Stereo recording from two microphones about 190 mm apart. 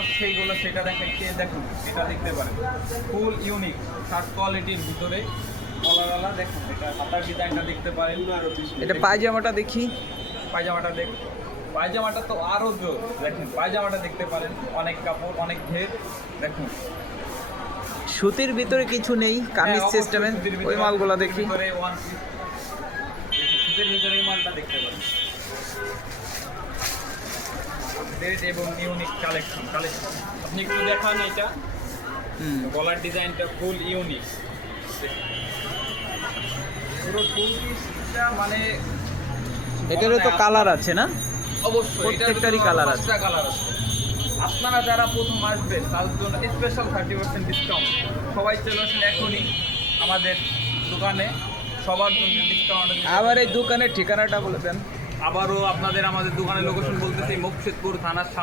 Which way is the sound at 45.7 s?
15° right (ahead or behind).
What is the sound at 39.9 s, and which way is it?
A man's voice, 20° right (ahead or behind).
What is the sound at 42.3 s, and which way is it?
Speech, 10° right (ahead or behind).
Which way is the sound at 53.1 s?
30° right (ahead or behind).